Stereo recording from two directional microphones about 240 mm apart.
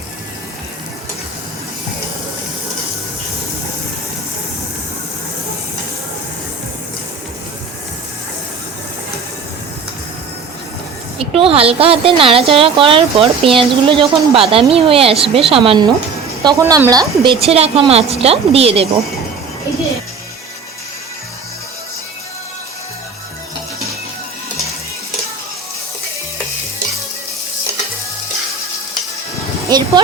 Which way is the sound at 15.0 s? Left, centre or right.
Right.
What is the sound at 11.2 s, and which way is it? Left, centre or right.
A woman's voice, right.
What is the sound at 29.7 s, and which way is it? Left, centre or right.
Speech, centre.